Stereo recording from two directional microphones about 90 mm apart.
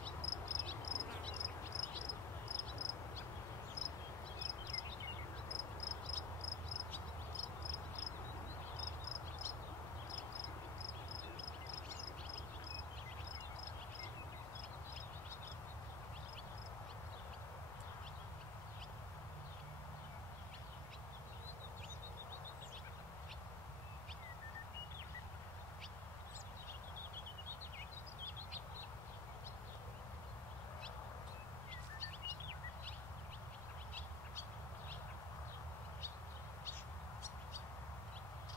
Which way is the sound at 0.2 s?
30° left (ahead or behind).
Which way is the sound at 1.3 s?
30° left (ahead or behind).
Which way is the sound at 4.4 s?
35° left (ahead or behind).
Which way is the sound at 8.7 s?
30° left (ahead or behind).